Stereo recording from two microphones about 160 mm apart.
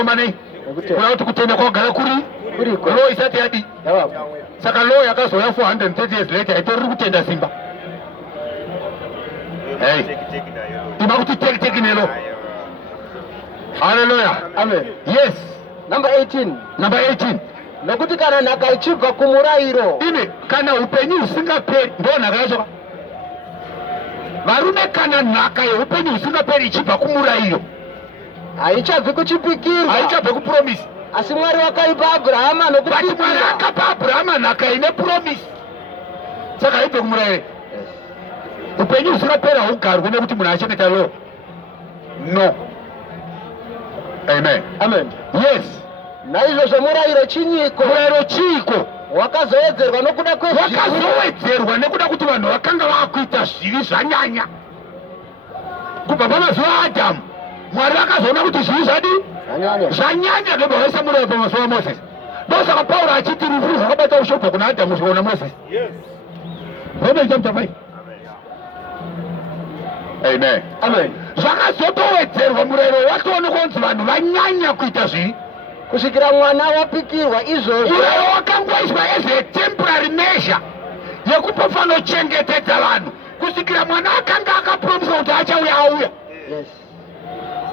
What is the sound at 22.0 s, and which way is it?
A man's voice, 15° left (ahead or behind).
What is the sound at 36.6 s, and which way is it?
A man's voice, 15° left (ahead or behind).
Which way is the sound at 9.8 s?
15° left (ahead or behind).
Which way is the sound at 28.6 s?
15° left (ahead or behind).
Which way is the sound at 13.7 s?
15° left (ahead or behind).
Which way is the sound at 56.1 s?
15° left (ahead or behind).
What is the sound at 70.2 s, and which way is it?
Speech, 15° left (ahead or behind).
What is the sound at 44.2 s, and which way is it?
A man's voice, 15° left (ahead or behind).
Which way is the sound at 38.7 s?
15° left (ahead or behind).